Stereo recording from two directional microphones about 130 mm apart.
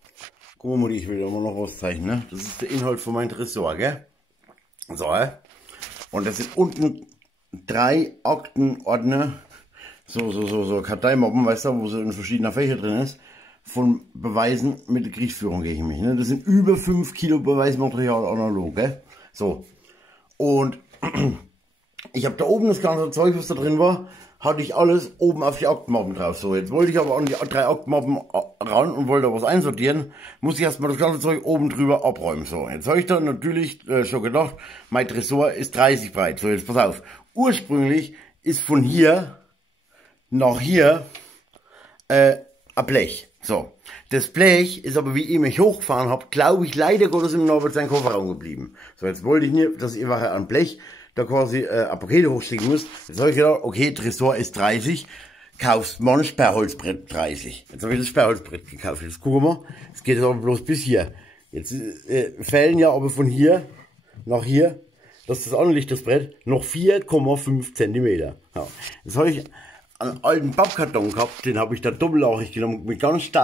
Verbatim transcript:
Guck mal, ich will immer noch was zeigen, ne? Das ist der Inhalt von meinem Tresor, gell? So, und das sind unten drei Aktenordner, so, so, so, so Karteimappen, weißt du, wo so in verschiedenen Fächer drin ist, von Beweisen mit der Kriegsführung gegen mich, ne? Das sind über fünf Kilo Beweismaterial analog, gell? So. Und ich habe da oben das ganze Zeug, was da drin war, hatte ich alles oben auf die Aktenmappen drauf. So, jetzt wollte ich aber an die drei Aktenmappen ran und wollte was einsortieren, muss ich erstmal das ganze Zeug oben drüber abräumen. So, jetzt habe ich dann natürlich äh, schon gedacht, mein Tresor ist dreißig breit. So, jetzt pass auf. Ursprünglich ist von hier nach hier äh, ein Blech. So, das Blech ist aber, wie ich mich hochgefahren habe, glaube ich, leider Gottes im Norbert sein Kofferraum geblieben. So, jetzt wollte ich nicht, dass ihr nachher an Blech da quasi äh, ein Paket hochschicken müsst. Jetzt habe ich gedacht, okay, Tresor ist dreißig, kaufst mal ein Sperrholzbrett dreißig. Jetzt habe ich das Sperrholzbrett gekauft. Jetzt gucken wir, es geht aber bloß bis hier. Jetzt äh, fällen ja aber von hier nach hier, das ist das Anlicht, das Brett, noch vier Komma fünf Zentimeter. Ja. Jetzt habe ich einen alten Pappkarton gehabt, den habe ich da doppellauchig genommen, mit ganz stark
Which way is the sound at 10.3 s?
15° right (ahead or behind).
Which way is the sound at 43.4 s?
Centre (ahead or behind).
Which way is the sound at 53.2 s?
25° left (ahead or behind).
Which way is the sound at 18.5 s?
30° right (ahead or behind).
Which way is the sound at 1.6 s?
10° left (ahead or behind).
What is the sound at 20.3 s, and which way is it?
A man's voice, 20° right (ahead or behind).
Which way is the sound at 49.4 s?
30° left (ahead or behind).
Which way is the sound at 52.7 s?
45° left (ahead or behind).